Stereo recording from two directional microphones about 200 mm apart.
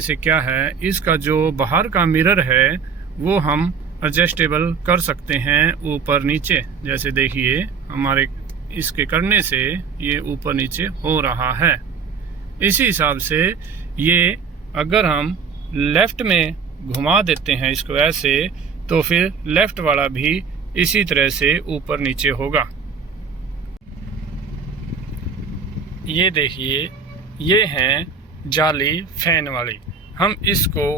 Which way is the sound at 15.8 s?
5° right (ahead or behind).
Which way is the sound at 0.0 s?
10° right (ahead or behind).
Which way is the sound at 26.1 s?
25° left (ahead or behind).